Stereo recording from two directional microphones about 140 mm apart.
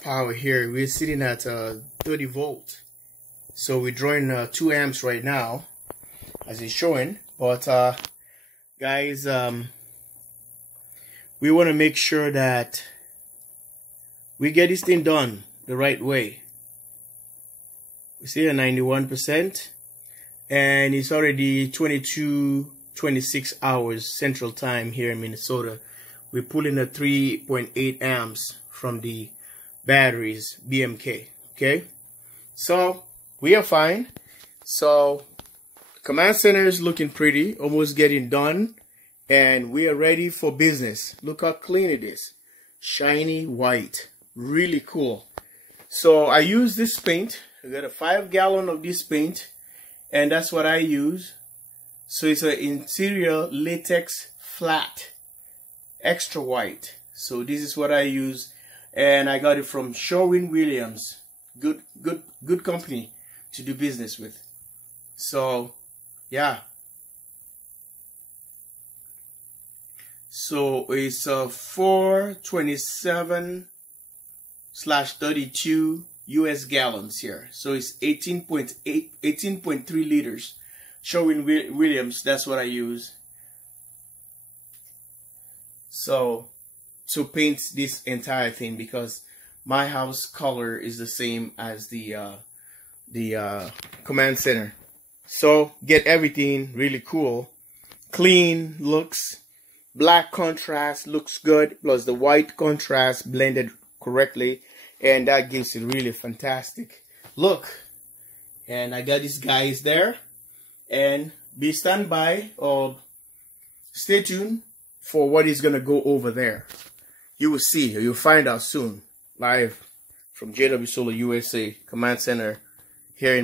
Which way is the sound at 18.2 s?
5° left (ahead or behind).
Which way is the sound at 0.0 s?
5° left (ahead or behind).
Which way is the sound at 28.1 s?
5° left (ahead or behind).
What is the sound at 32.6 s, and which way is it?
Speech, 5° left (ahead or behind).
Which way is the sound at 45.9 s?
15° left (ahead or behind).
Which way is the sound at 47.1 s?
Centre (ahead or behind).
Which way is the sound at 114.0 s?
25° left (ahead or behind).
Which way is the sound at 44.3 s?
65° left (ahead or behind).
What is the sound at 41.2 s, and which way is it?
Speech, 40° left (ahead or behind).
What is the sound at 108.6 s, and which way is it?
Speech, 40° left (ahead or behind).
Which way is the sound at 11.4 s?
Centre (ahead or behind).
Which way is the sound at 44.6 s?
45° left (ahead or behind).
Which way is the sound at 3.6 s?
Centre (ahead or behind).